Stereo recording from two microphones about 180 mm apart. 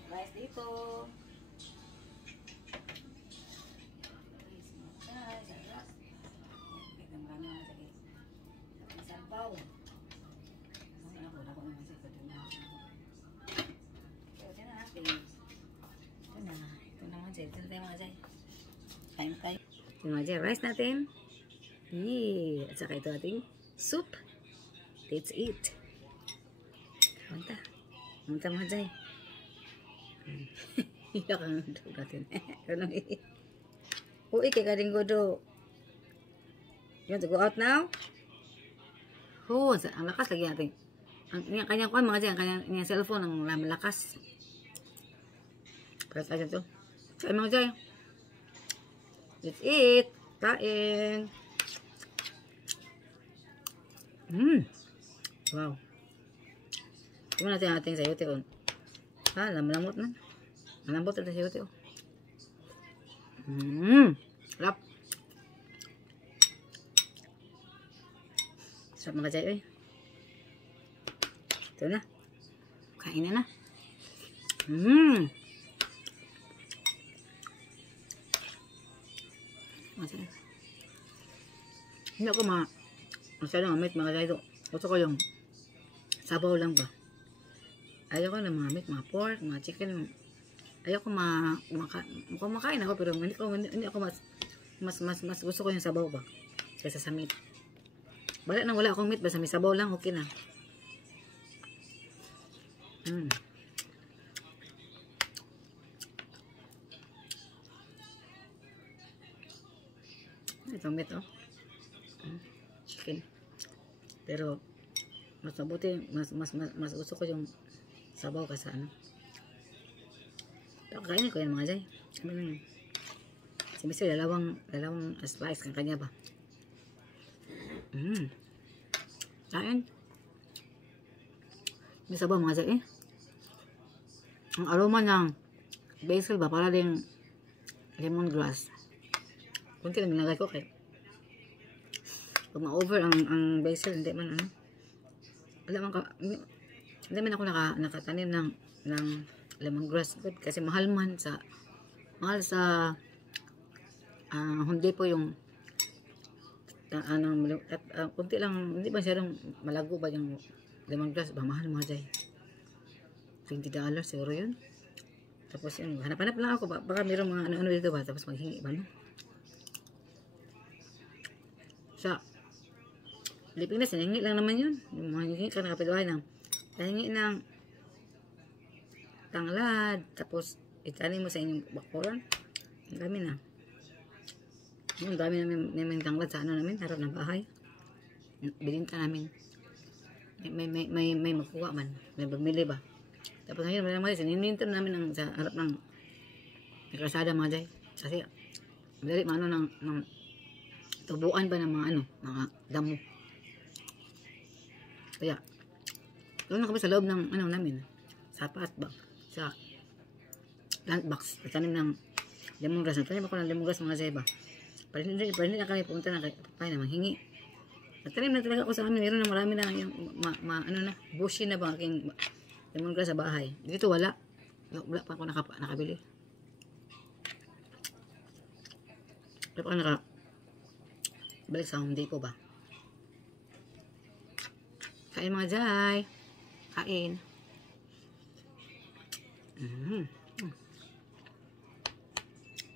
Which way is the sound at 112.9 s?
5° right (ahead or behind).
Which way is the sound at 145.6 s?
5° right (ahead or behind).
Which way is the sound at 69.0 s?
5° right (ahead or behind).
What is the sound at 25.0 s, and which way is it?
Speech, 10° right (ahead or behind).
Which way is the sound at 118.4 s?
5° right (ahead or behind).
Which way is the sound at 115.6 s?
5° right (ahead or behind).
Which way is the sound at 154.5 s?
5° right (ahead or behind).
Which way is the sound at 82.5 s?
5° right (ahead or behind).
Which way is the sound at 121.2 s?
10° right (ahead or behind).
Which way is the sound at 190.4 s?
5° right (ahead or behind).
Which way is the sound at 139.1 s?
5° right (ahead or behind).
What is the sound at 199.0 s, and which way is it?
Speech, 5° right (ahead or behind).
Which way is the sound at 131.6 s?
10° right (ahead or behind).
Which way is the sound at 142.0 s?
10° right (ahead or behind).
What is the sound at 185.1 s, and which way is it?
Speech, 5° right (ahead or behind).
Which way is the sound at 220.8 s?
Centre (ahead or behind).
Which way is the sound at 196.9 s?
5° right (ahead or behind).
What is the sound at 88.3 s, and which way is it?
Speech, 5° right (ahead or behind).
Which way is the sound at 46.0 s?
5° right (ahead or behind).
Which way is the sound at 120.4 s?
10° right (ahead or behind).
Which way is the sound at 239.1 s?
5° right (ahead or behind).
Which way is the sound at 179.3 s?
5° right (ahead or behind).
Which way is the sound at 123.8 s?
5° right (ahead or behind).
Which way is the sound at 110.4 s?
5° right (ahead or behind).